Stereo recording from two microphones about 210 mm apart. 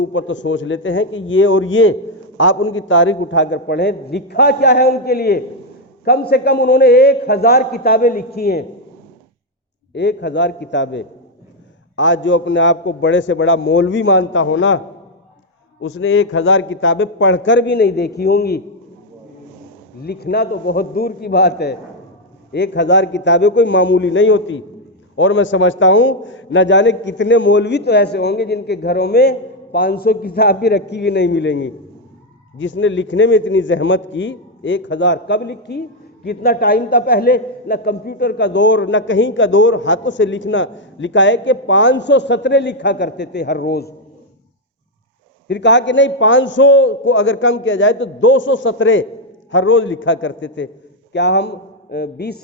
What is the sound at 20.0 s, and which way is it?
A man's voice, 50° left (ahead or behind).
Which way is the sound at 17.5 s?
60° left (ahead or behind).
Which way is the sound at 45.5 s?
55° left (ahead or behind).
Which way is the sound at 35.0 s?
55° left (ahead or behind).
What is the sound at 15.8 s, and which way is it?
A man's voice, 70° left (ahead or behind).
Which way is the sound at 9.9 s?
55° left (ahead or behind).